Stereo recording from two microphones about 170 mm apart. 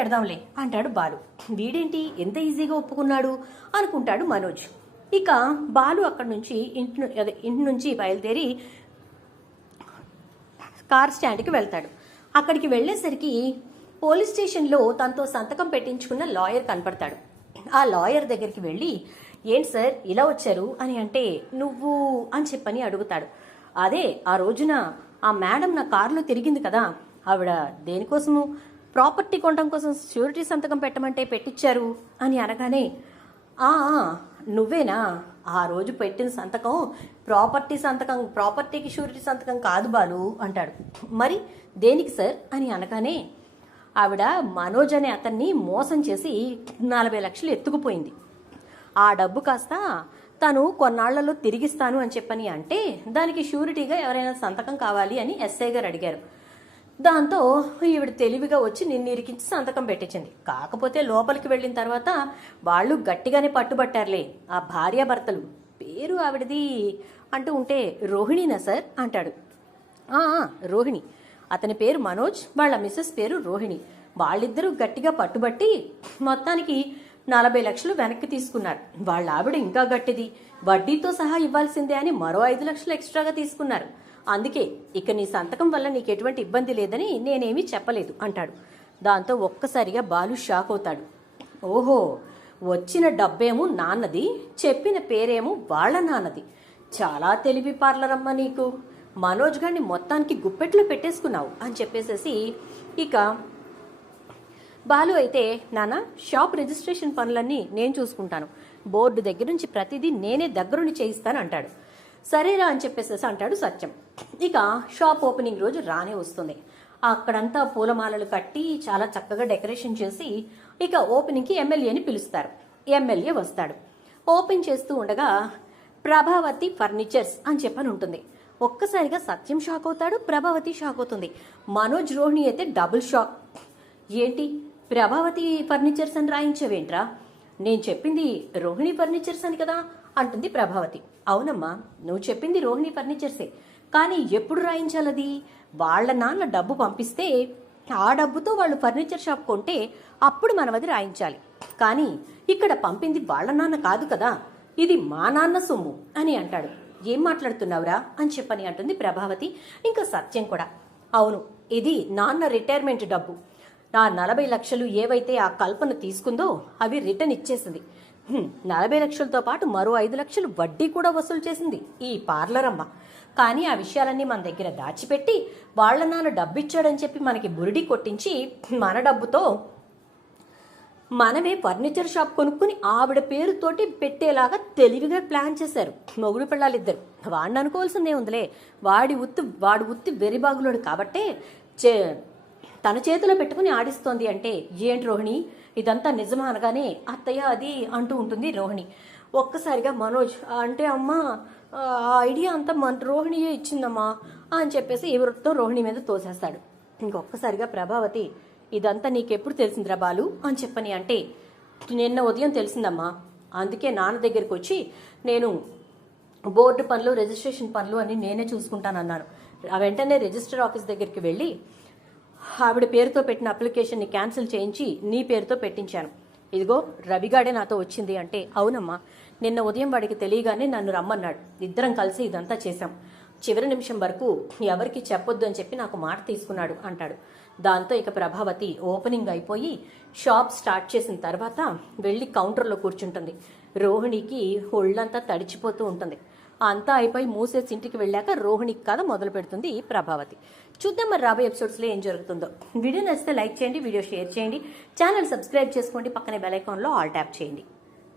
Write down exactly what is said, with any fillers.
పెడదాంలే అంటాడు బాలు. వీడేంటి ఎంత ఈజీగా ఒప్పుకున్నాడు అనుకుంటాడు మనోజ్. ఇక బాలు అక్కడి నుంచి ఇంటి అదే ఇంటి నుంచి బయలుదేరి కార్ స్టాండ్కి వెళ్తాడు. అక్కడికి వెళ్ళేసరికి పోలీస్ స్టేషన్లో తనతో సంతకం పెట్టించుకున్న లాయర్ కనపడతాడు. ఆ లాయర్ దగ్గరికి వెళ్ళి, ఏంటి సార్ ఇలా వచ్చారు అని అంటే, నువ్వు అని చెప్పని అడుగుతాడు. అదే ఆ రోజున ఆ మేడం నా కారులో తిరిగింది కదా, ఆవిడ దేనికోసము ప్రాపర్టీ కొనడం కోసం ష్యూరిటీ సంతకం పెట్టమంటే పెట్టించారు అని అనగానే, ఆ నువ్వేనా ఆ రోజు పెట్టిన సంతకం ప్రాపర్టీ సంతకం ప్రాపర్టీకి షూరిటీ సంతకం కాదు బాలు అంటాడు. మరి దేనికి సార్ అని అనగానే, ఆవిడ మనోజ్ అనే అతన్ని మోసం చేసి నలభై లక్షలు ఎత్తుకుపోయింది. ఆ డబ్బు కాస్త తను కొన్నాళ్లలో తిరిగిస్తాను అని చెప్పని అంటే దానికి షూరిటీగా ఎవరైనా సంతకం కావాలి అని ఎస్ఐ గారు అడిగారు. దాంతో ఈవిడ తెలివిగా వచ్చి నిన్ను ఇరికించి సంతకం పెట్టించింది. కాకపోతే లోపలికి వెళ్ళిన తర్వాత వాళ్ళు గట్టిగానే పట్టుబట్టారులే ఆ భార్యాభర్తలు. పేరు ఆవిడది అంటూ ఉంటే, రోహిణినా సార్ అంటాడు. రోహిణి, అతని పేరు మనోజ్, వాళ్ళ మిస్సెస్ పేరు రోహిణి. వాళ్ళిద్దరూ గట్టిగా పట్టుబట్టి మొత్తానికి నలభై లక్షలు వెనక్కి తీసుకున్నారు. వాళ్ళ ఆవిడ ఇంకా గట్టిది, వడ్డీతో సహా ఇవ్వాల్సిందే అని మరో ఐదు లక్షలు ఎక్స్ట్రాగా తీసుకున్నారు. అందుకే ఇక నీ సంతకం వల్ల నీకు ఎటువంటి ఇబ్బంది లేదని నేనేమీ చెప్పలేదు అంటాడు. దాంతో ఒక్కసారిగా బాలు షాక్ అవుతాడు. ఓహో, వచ్చిన డబ్బేమో నాన్నది, చెప్పిన పేరేమో వాళ్ళ నాన్నది. చాలా తెలివి పార్లరమ్మా నీకు, మనోజ్ గారిని మొత్తానికి గుప్పెట్లో పెట్టేసుకున్నావు అని చెప్పేసేసి ఇక బాలు అయితే, నాన్న షాప్ రిజిస్ట్రేషన్ పనులన్నీ నేను చూసుకుంటాను, బోర్డు దగ్గర నుంచి ప్రతిదీ నేనే దగ్గరుండి చేయిస్తాను అంటాడు. సరేరా అని చెప్పేసేసి అంటాడు సత్యం. ఇక షాప్ ఓపెనింగ్ రోజు రానే వస్తుంది. అక్కడంతా పూలమాలలు కట్టి చాలా చక్కగా డెకరేషన్ చేసి ఇక ఓపెనింగ్కి ఎమ్మెల్యేని పిలుస్తారు. ఎమ్మెల్యే వస్తాడు. ఓపెన్ చేస్తూ ఉండగా ప్రభావతి ఫర్నిచర్స్ అని చెప్పని ఉంటుంది. ఒక్కసారిగా సత్యం షాక్ అవుతాడు, ప్రభావతి షాక్ అవుతుంది. మనోజ్ రోహిణి అయితే డబుల్ షాక్. ఏంటి ప్రభావతి ఫర్నిచర్స్ అని రాయించవేంట్రా, నేను చెప్పింది రోహిణి ఫర్నిచర్స్ అని కదా అంటుంది ప్రభావతి. అవునమ్మా, నువ్వు చెప్పింది రోహిణి ఫర్నిచర్సే, కానీ ఎప్పుడు రాయించాలది? వాళ్ళ నాన్న డబ్బు పంపిస్తే ఆ డబ్బుతో వాళ్ళు ఫర్నిచర్ షాప్ కొంటే అప్పుడు మనం అది రాయించాలి. కానీ ఇక్కడ పంపింది వాళ్ళ నాన్న కాదు కదా, ఇది మా నాన్న సొమ్ము అని అంటాడు. ఏం మాట్లాడుతున్నావురా అని చెప్పని అంటుంది ప్రభావతి. ఇంకా సత్యం కూడా, అవును ఇది నాన్న రిటైర్మెంట్ డబ్బు, నా నలభై లక్షలు ఏవైతే ఆ కల్పన తీసుకుందో అవి రిటర్న్ ఇచ్చేసింది. నలభై లక్షలతో పాటు మరో ఐదు లక్షలు వడ్డీ కూడా వసూలు చేసింది ఈ పార్లర్ అమ్మ. కానీ ఆ విషయాలన్నీ మన దగ్గర దాచిపెట్టి వాళ్ళ నాన్న డబ్బు ఇచ్చాడని చెప్పి మనకి బురిడి కొట్టించి మన డబ్బుతో మనమే ఫర్నిచర్ షాప్ కొనుక్కుని ఆవిడ పేరుతోటి పెట్టేలాగా తెలివిగా ప్లాన్ చేశారు మొగుడు పిల్లలిద్దరు. వాడిని అనుకోవాల్సిందే ఉందిలే, వాడి ఉత్తి వాడు ఉత్తి వెరిబాగులోడు కాబట్టే చే తన చేతిలో పెట్టుకుని ఆడిస్తోంది అంటే ఏంటి రోహిణి ఇదంతా నిజమా అనగానే, అత్తయ్య అది అంటూ ఉంటుంది రోహిణి. ఒక్కసారిగా మనోజ్, అంటే అమ్మా ఆ ఐడియా అంతా మన రోహిణియే ఇచ్చిందమ్మా అని చెప్పేసి ఈ వృత్తం రోహిణి మీద తోసేస్తాడు. ఇంకొక్కసారిగా ప్రభావతి, ఇదంతా నీకెప్పుడు తెలిసిందిరా బాలు అని చెప్పని అంటే, నిన్న ఉదయం తెలిసిందమ్మా, అందుకే నాన్న దగ్గరికి వచ్చి నేను బోర్డు పనులు రిజిస్ట్రేషన్ పనులు అని నేనే చూసుకుంటానన్నాను. వెంటనే రిజిస్టర్ ఆఫీస్ దగ్గరికి వెళ్ళి ఆవిడ పేరుతో పెట్టిన అప్లికేషన్ని క్యాన్సిల్ చేయించి నీ పేరుతో పెట్టించాను. ఇదిగో రవిగాడే నాతో వచ్చింది అంటే, అవునమ్మా నిన్న ఉదయం వాడికి తెలియగానే నన్ను రమ్మన్నాడు, ఇద్దరం కలిసి ఇదంతా చేశాం. చివరి నిమిషం వరకు ఎవరికి చెప్పొద్దు అని చెప్పి నాకు మాట తీసుకున్నాడు అంటాడు. దాంతో ఇక ప్రభావతి ఓపెనింగ్ అయిపోయి షాప్ స్టార్ట్ చేసిన తర్వాత వెళ్ళి కౌంటర్లో కూర్చుంటుంది. రోహిణికి ఒళ్ళంతా తడిచిపోతూ ఉంటుంది. అంతా అయిపోయి మూసేసి ఇంటికి వెళ్ళాక రోహిణికి కథ మొదలు పెడుతుంది ఈ ప్రభావతి. చూద్దాం మరి రాబోయే ఎపిసోడ్స్లో ఏం జరుగుతుందో. వీడియో నచ్చితే లైక్ చేయండి, వీడియో షేర్ చేయండి, ఛానల్ సబ్స్క్రైబ్ చేసుకోండి, పక్కనే బెల్ ఐకాన్లో ఆల్ ట్యాప్ చేయండి.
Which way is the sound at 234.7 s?
Centre (ahead or behind).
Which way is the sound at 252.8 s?
10° right (ahead or behind).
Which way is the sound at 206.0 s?
5° right (ahead or behind).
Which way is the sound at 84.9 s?
Centre (ahead or behind).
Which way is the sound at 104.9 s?
Centre (ahead or behind).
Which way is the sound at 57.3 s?
Centre (ahead or behind).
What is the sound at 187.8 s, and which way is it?
A woman's voice, centre (ahead or behind).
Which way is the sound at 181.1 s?
Centre (ahead or behind).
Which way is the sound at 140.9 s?
Centre (ahead or behind).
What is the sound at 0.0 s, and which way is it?
A woman's voice, centre (ahead or behind).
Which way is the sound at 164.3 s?
Centre (ahead or behind).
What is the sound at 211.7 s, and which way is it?
A woman's voice, centre (ahead or behind).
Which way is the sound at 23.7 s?
10° right (ahead or behind).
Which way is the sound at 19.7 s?
15° right (ahead or behind).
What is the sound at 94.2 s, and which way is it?
A woman's voice, centre (ahead or behind).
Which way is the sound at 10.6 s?
Centre (ahead or behind).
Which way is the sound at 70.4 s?
Centre (ahead or behind).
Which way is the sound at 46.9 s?
Centre (ahead or behind).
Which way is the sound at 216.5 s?
Centre (ahead or behind).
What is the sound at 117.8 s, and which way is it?
A woman's voice, 5° left (ahead or behind).